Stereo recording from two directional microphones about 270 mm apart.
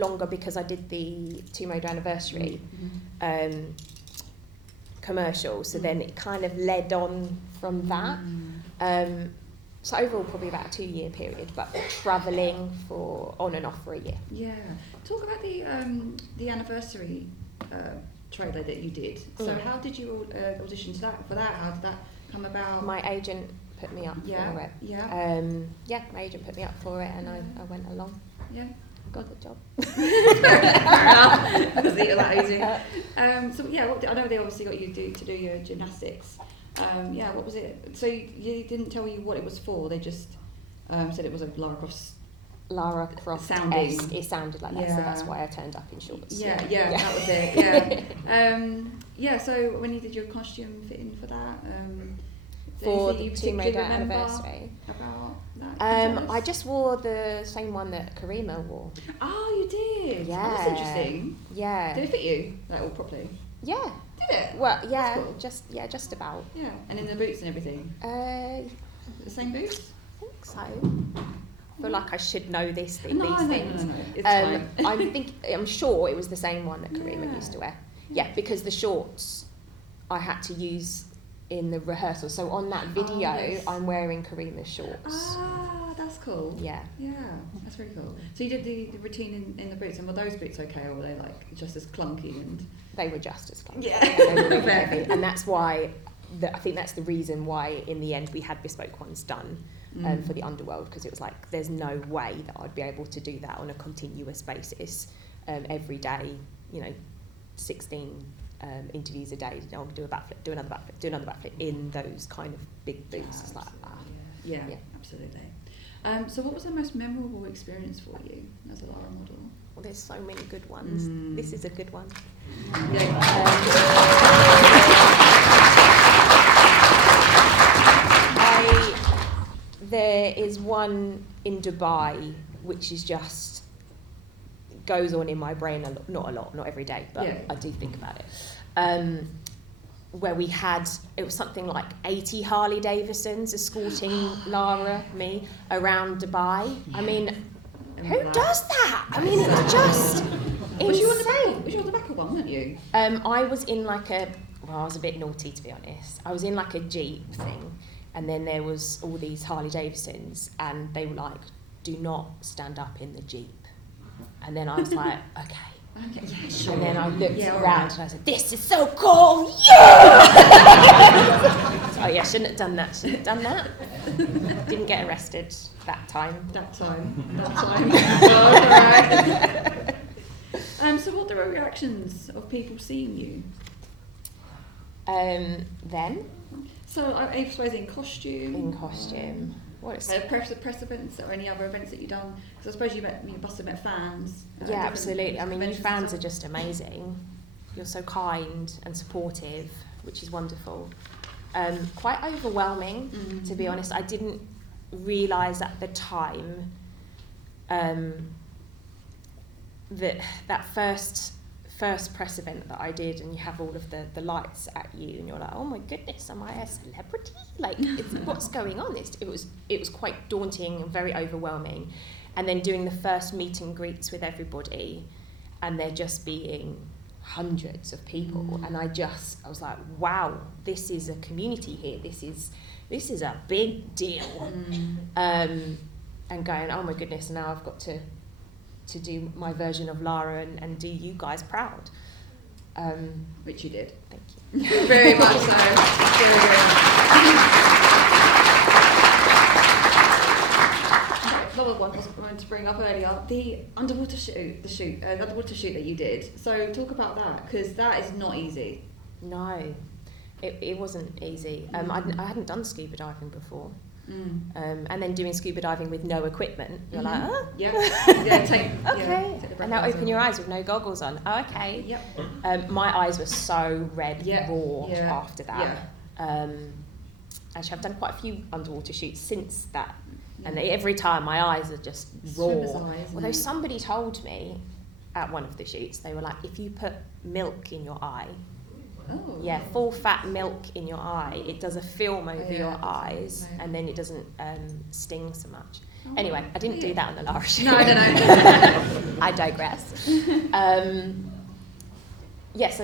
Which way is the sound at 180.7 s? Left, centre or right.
Left.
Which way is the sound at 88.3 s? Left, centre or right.
Left.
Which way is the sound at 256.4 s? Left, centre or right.
Left.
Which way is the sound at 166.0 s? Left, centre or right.
Left.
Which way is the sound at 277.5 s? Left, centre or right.
Centre.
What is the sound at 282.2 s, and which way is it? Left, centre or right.
A woman's voice, left.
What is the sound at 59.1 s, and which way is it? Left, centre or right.
A woman's voice, left.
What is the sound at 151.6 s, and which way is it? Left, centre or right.
A woman's voice, left.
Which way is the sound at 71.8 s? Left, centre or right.
Centre.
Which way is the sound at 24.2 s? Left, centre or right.
Left.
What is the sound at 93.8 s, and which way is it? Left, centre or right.
Speech, left.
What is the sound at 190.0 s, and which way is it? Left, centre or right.
A woman's voice, left.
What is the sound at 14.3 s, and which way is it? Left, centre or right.
A woman's voice, left.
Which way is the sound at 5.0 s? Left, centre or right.
Centre.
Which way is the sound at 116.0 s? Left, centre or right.
Left.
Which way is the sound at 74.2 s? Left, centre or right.
Left.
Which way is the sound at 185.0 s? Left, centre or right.
Centre.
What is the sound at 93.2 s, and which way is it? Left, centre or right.
A woman's voice, centre.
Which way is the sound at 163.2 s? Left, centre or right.
Centre.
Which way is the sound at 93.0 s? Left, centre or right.
Centre.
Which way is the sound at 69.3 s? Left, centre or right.
Left.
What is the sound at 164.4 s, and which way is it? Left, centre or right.
A woman's voice, centre.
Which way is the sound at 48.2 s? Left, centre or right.
Left.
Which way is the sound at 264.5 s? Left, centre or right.
Centre.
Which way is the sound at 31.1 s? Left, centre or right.
Left.